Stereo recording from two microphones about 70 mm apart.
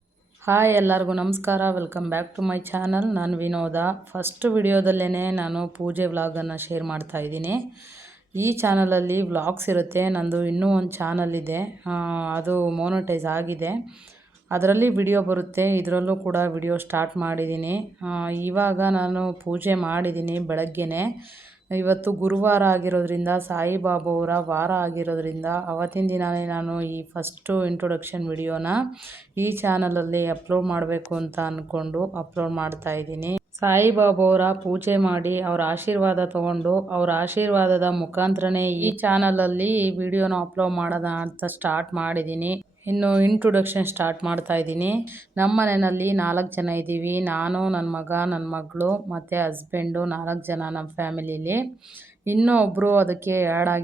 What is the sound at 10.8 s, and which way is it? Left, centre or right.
Speech, right.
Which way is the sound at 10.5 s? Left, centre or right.
Centre.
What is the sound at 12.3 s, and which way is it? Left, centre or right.
Speech, right.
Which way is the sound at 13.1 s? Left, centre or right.
Right.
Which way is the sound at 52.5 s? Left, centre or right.
Right.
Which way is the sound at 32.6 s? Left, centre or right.
Right.